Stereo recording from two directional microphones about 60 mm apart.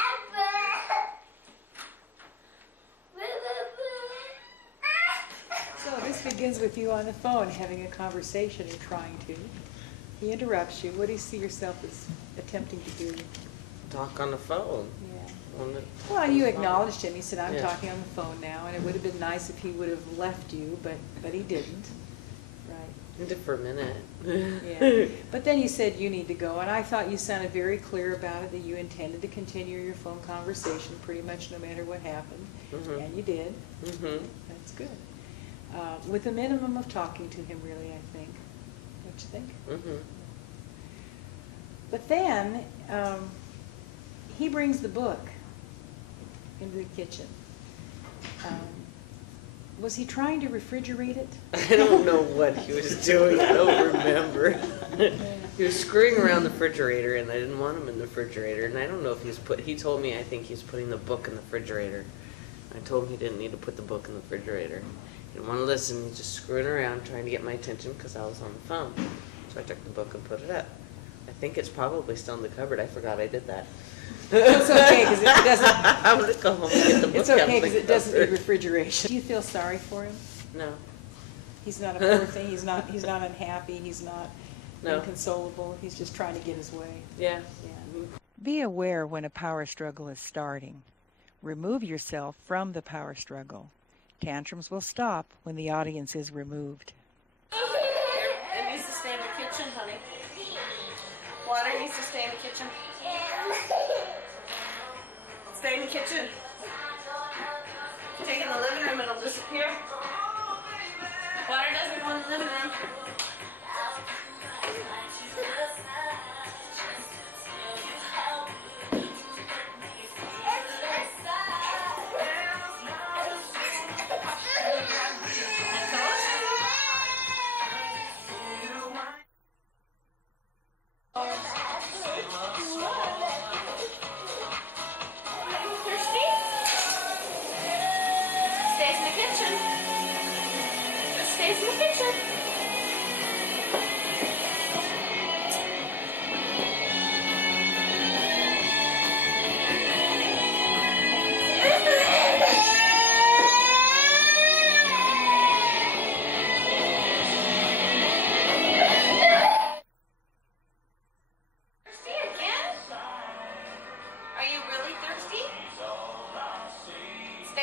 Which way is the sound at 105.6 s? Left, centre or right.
Right.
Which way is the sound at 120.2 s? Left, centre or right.
Right.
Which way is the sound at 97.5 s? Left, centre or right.
Right.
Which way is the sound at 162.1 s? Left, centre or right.
Right.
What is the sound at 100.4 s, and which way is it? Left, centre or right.
Music, right.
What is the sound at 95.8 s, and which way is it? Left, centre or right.
A woman's voice, right.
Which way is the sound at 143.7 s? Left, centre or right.
Right.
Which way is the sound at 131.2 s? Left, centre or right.
Right.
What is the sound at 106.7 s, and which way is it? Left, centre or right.
Music, right.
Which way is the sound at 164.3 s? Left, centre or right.
Right.